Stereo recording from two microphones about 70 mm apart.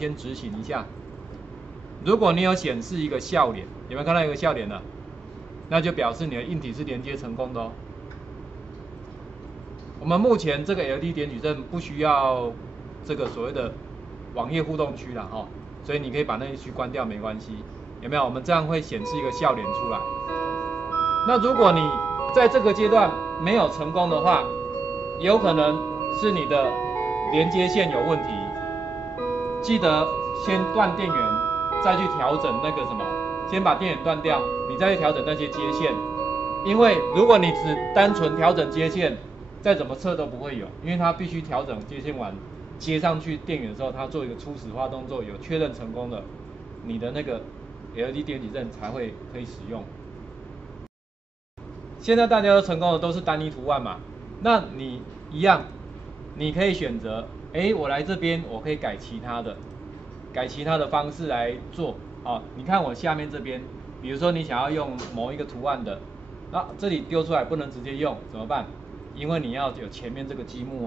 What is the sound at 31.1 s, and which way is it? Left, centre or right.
Music, left.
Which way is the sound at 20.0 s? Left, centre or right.
Left.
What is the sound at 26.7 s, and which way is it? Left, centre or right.
Ice cream truck, left.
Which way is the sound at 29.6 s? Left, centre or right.
Centre.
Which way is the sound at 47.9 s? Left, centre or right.
Centre.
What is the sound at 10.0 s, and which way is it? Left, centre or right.
Speech, centre.